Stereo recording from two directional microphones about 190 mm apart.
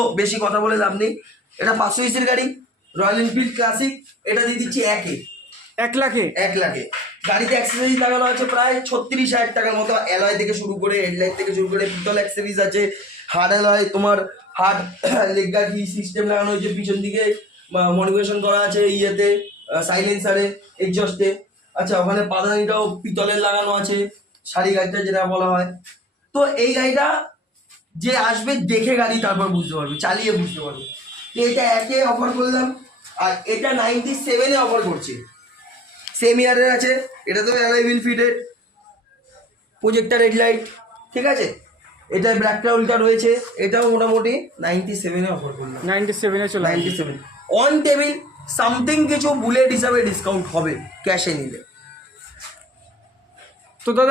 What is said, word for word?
বেশি কথা বলে লাভ নেই। এটা পাঁচশো ইসির গাড়ি, রয়্যাল এনফিল্ড ক্লাসিক, এটা দিয়ে দিচ্ছি একে এক লাখে এক লাখে গাড়িতে অ্যাক্সেসরিজ লাগানো আছে প্রায় ছত্রিশ হাজার টাকার মতো। অ্যালয় থেকে শুরু করে হেডলাইট থেকে শুরু করে পিতল অ্যাক্সেসরিজ আছে, হার্ড অ্যালয়, তোমার হার্ড লেগ গার্ড সিস্টেম লাগানো হয়েছে, পিছন দিকে মডিফিকেশন করা আছে ইয়েতে সাইলেন্সারে এক্সজস্টে। আচ্ছা ওখানে পাদানিটাও পিতলের লাগানো আছে, শাড়ি গাড়িটা যেটা বলা হয়। তো এই গাড়িটা যে আসবে দেখে গাড়ি তারপর বুঝতে পারবে, চালিয়ে বুঝতে পারবে। তো এটা একে অফার করলাম, আর এটা নাইনটি সেভেনে অফার করছে, সেম ইয়ারের আছে। এটা তো alloy wheel fitted, projector headlight, ঠিক আছে। এটা ব্ল্যাকটা উল্টা রয়েছে, এটাও মোটামুটি নাইনটি সেভেনে অফার করলাম। নাইনটি সেভেনে চলে ninety seven on table something কিছু বুলেট হিসাবে ডিসকাউন্ট হবে ক্যাশে নিলে। তো দাদা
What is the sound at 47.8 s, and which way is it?
A man's voice, 20° right (ahead or behind).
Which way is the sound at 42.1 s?
20° right (ahead or behind).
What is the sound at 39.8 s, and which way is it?
A man's voice, 55° right (ahead or behind).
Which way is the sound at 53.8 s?
10° right (ahead or behind).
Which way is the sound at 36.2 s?
40° right (ahead or behind).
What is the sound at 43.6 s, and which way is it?
Speech, 55° right (ahead or behind).